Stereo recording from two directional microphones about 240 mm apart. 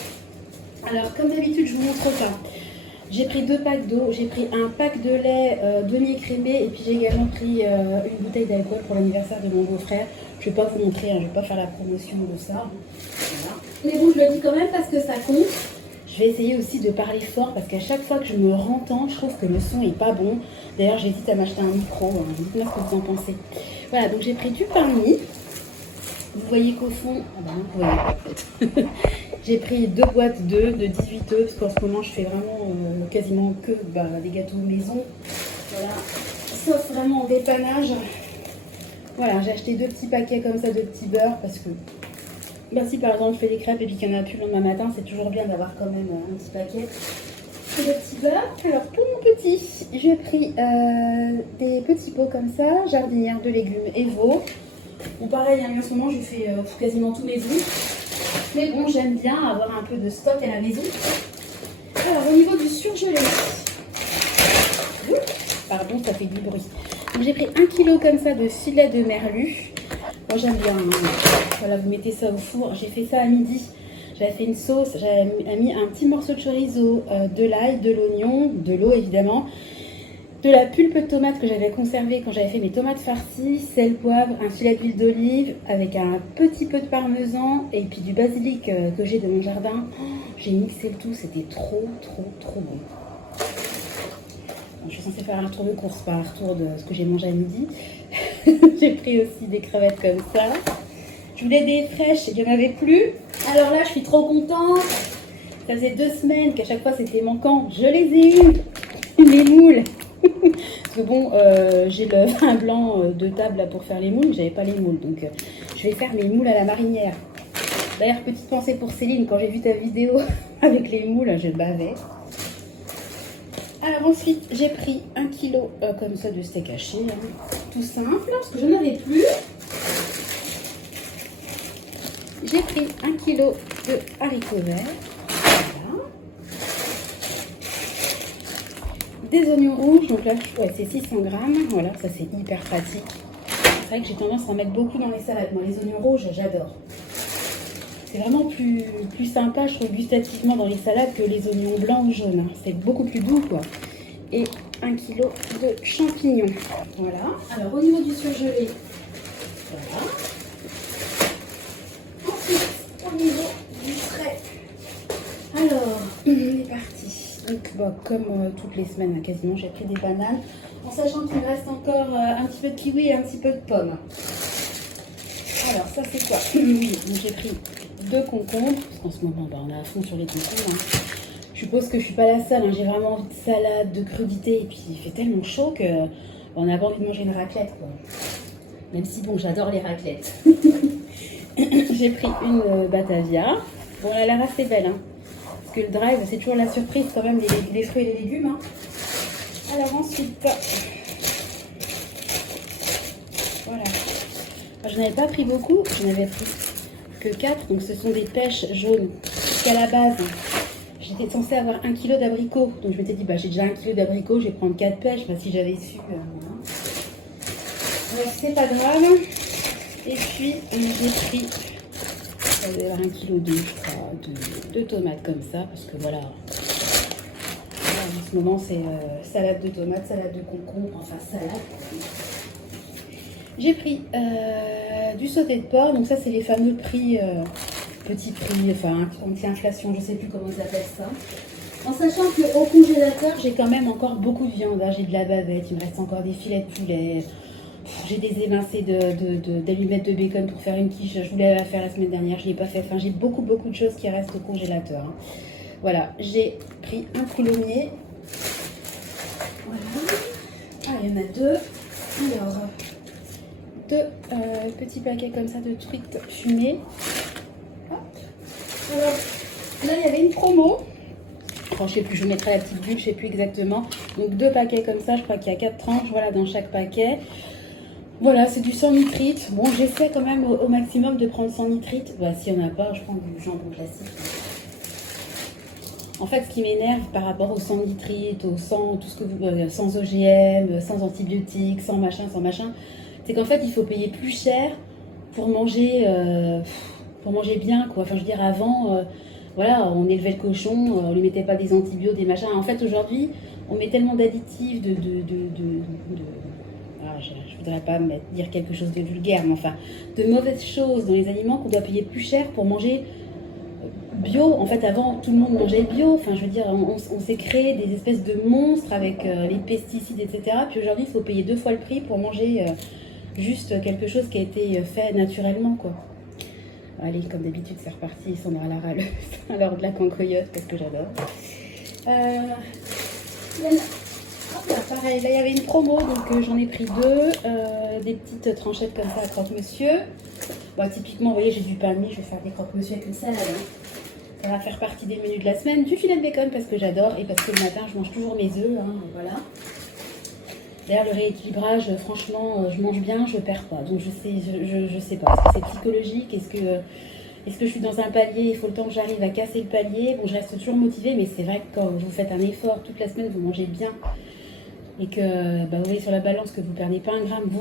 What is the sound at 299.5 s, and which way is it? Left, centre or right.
Speech, left.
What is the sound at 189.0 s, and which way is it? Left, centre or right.
Speech, left.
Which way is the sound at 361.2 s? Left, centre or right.
Left.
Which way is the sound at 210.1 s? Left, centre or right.
Centre.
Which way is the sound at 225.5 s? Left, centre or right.
Left.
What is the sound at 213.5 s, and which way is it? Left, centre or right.
Speech, centre.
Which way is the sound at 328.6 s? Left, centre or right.
Centre.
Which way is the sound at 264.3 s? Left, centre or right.
Centre.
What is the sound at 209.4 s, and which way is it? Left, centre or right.
Speech, left.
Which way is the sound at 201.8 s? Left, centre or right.
Left.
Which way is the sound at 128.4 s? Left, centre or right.
Left.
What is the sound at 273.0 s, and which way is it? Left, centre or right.
A woman's voice, left.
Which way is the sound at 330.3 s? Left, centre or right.
Centre.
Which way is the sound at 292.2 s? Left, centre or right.
Left.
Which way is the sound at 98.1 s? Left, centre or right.
Centre.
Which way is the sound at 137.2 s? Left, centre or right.
Left.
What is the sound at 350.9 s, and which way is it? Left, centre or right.
A woman's voice, left.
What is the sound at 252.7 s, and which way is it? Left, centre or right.
A woman's voice, left.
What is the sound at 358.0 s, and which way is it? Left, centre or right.
A woman's voice, left.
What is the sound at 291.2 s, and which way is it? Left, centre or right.
A woman's voice, left.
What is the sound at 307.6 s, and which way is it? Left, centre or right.
Speech, left.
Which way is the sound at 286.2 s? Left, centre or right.
Left.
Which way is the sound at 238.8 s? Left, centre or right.
Left.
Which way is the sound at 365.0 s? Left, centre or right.
Left.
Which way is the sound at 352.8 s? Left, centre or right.
Left.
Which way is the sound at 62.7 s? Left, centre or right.
Left.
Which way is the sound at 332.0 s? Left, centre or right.
Left.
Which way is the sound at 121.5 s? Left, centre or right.
Left.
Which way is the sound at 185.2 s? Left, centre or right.
Left.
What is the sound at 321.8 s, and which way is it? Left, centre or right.
A woman's voice, left.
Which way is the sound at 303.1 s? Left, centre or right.
Left.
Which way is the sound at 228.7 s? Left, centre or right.
Centre.